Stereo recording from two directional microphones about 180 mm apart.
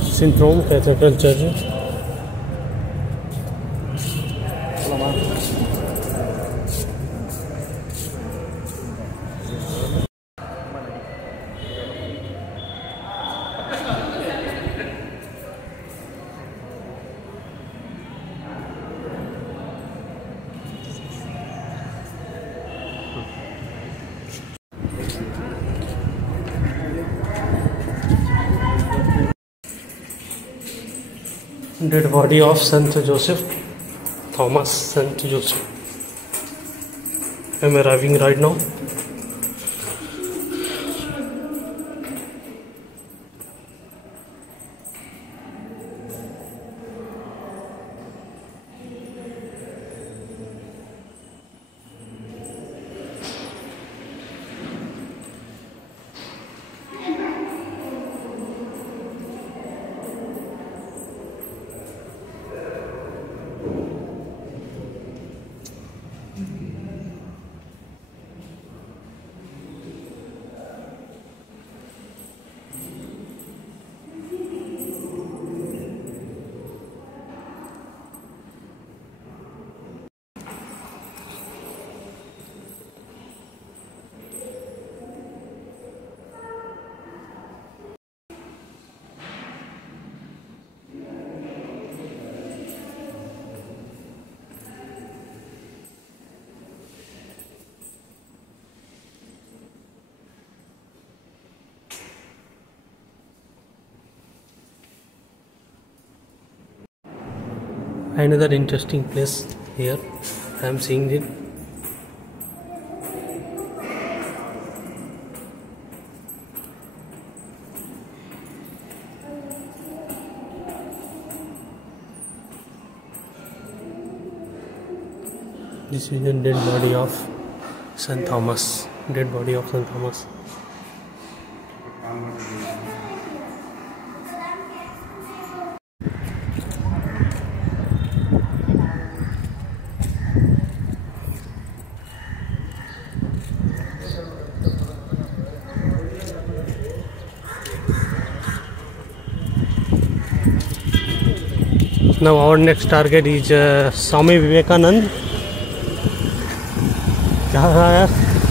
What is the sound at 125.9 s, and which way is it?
Speech, 20° right (ahead or behind).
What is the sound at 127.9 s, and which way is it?
Speech, centre (ahead or behind).